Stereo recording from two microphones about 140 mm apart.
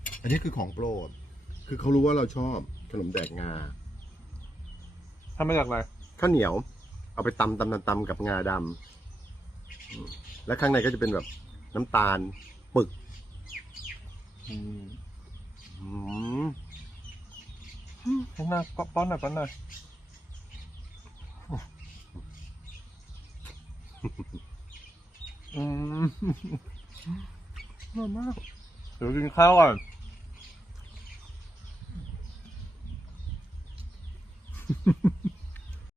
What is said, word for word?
อันนี้คือของโปรดคือเขารู้ว่าเราชอบขนมแดกงาทำมาจากอะไรข้าวเหนียวเอาไปตำตำตำตำกับงาดำและข้างในก็จะเป็นแบบน้ำตาลปึกอืมอืมให้หน้าป้อนหน่อยป้อนหน่อยอืมอร่อยมากเดี๋ยวกินข้าวก่อน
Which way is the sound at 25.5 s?
20° left (ahead or behind).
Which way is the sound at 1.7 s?
60° left (ahead or behind).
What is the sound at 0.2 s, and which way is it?
Speech, 75° left (ahead or behind).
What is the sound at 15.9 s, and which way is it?
Speech, 10° left (ahead or behind).